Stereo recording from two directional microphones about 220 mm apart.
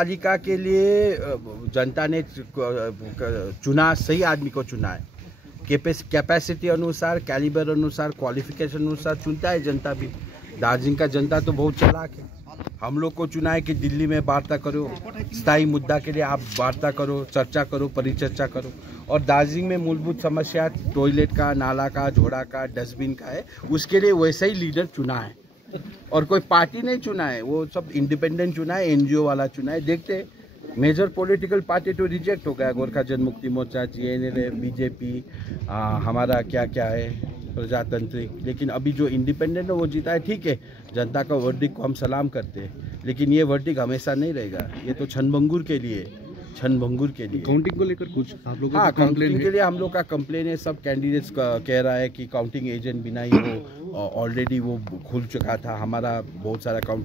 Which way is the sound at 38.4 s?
10° left (ahead or behind).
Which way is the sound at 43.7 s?
20° left (ahead or behind).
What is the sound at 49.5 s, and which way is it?
Speech, 10° left (ahead or behind).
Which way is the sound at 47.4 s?
55° left (ahead or behind).